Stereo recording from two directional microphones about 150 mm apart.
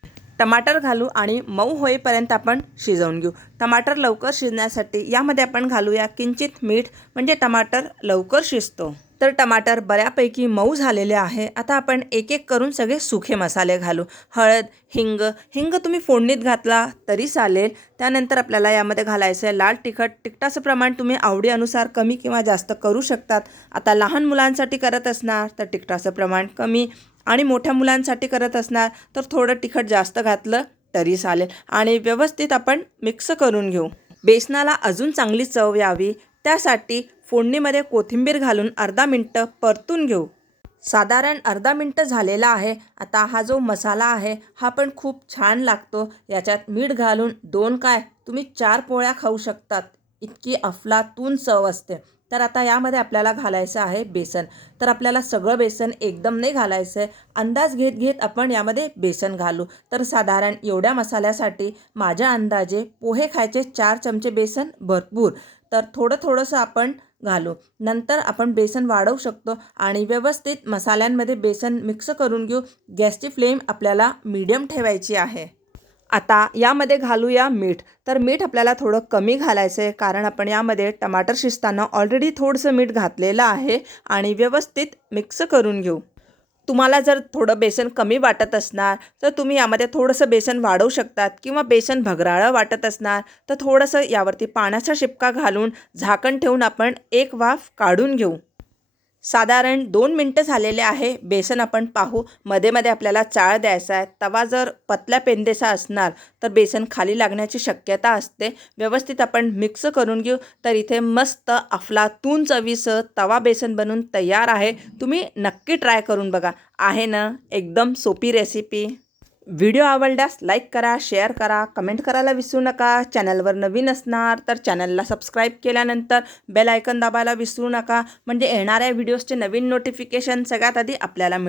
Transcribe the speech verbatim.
टमाटर घालू आणि मऊ होईपर्यंत आपण शिजवून घेऊ। टमाटर लवकर शिजण्यासाठी यामध्ये आपण घालूया किंचित मीठ, म्हणजे टमाटर लवकर शिजतो। तर टमाटर बऱ्यापैकी मऊ झालेले आहे। आता आपण एक एक करून सगळे सुखे मसाले घालू। हळद, हिंग हिंग तुम्ही फोडणीत घातला तरी चालेल। त्यानंतर आपल्याला यामध्ये घालायचं आहे लाल तिखट। तिखटाचं प्रमाण तुम्ही आवडीनुसार कमी किंवा जास्त करू शकतात। आता लहान मुलांसाठी करत असणार तर तिखटाचं प्रमाण कमी, आणि मोठ्या मुलांसाठी करत असणार तर थोडं तिखट जास्त घातलं तरी चालेल। आणि व्यवस्थित आपण मिक्स करून घेऊ। बेसनाला अजून चांगली चव यावी त्यासाठी फोडणीमध्ये कोथिंबीर घालून अर्धा मिनटं परतून घेऊ। साधारण अर्धा मिनटं झालेला आहे। आता हा जो मसाला आहे हा पण खूप छान लागतो। याच्यात मीठ घालून दोन काय तुम्ही चार पोळ्या खाऊ शकतात, इतकी अफलातून चव असते। तर आता यामध्ये आपल्याला घालायचं आहे बेसन। तर आपल्याला सगळं बेसन एकदम नाही घालायचं आहे, अंदाज घेत घेत आपण यामध्ये बेसन घालू। तर साधारण एवढ्या मसाल्यासाठी माझ्या अंदाजे पोहे खायचे चार चमचे बेसन भरपूर, तर थोडं थोडंसं आपण घालू। नंतर आपण बेसन वाढवू शकतो आणि व्यवस्थित मसाल्यांमध्ये बेसन मिक्स करून घेऊ। गॅसची फ्लेम आपल्याला मीडियम ठेवायची आहे। आता यामध्ये घालूया मीठ। तर मीठ आपल्याला थोडं कमी घालायचं आहे, कारण आपण यामध्ये टमाटर शिजताना ऑलरेडी थोडंसं मीठ घातलेलं आहे। आणि व्यवस्थित मिक्स करून घेऊ। तुम्हाला जर थोडं बेसन कमी वाटत असणार तर तुम्ही यामध्ये थोडंसं बेसन वाढवू शकतात, किंवा बेसन भगराळं वाटत असणार तर थोडंसं यावरती पाण्याचा शिपका घालून झाकण ठेवून आपण एक वाफ काढून घेऊ। साधारण दोन मिनटं झालेले आहे। बेसन आपण पाहू, मध्ये मध्ये आपल्याला चाळ द्यायचा आहे। तवा जर पतल्या पेंदेसा असणार तर बेसन खाली लागण्याची शक्यता असते। व्यवस्थित आपण मिक्स करून घेऊ। तर इथे मस्त अफलातून चवीचं तवा बेसन बनून तयार आहे। तुम्ही नक्की ट्राय करून बघा। आहे ना एकदम सोपी रेसिपी। व्हिडिओ आवडल्यास लाईक करा, शेअर करा, कमेंट करायला विसरू नका। चॅनलवर नवीन असणार तर चॅनलला सबस्क्राईब केल्यानंतर बेल आयकॉन दाबायला विसरू नका, म्हणजे येणाऱ्या व्हिडिओजचे नवीन नोटिफिकेशन सगळ्यात आधी आपल्याला मिळेल।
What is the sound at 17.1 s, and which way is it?
A woman's voice, 25° right (ahead or behind).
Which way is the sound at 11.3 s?
Centre (ahead or behind).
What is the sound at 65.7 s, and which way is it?
Speech, 40° right (ahead or behind).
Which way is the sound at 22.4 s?
25° right (ahead or behind).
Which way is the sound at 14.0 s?
15° right (ahead or behind).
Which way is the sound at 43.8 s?
30° right (ahead or behind).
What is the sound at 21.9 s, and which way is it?
Speech, 15° right (ahead or behind).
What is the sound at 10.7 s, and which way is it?
A woman's voice, 20° right (ahead or behind).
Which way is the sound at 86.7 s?
10° right (ahead or behind).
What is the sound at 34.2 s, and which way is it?
Speech, 20° right (ahead or behind).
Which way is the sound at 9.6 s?
20° right (ahead or behind).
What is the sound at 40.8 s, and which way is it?
A woman's voice, 30° right (ahead or behind).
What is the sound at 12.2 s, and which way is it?
A woman's voice, 5° left (ahead or behind).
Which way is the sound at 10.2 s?
5° right (ahead or behind).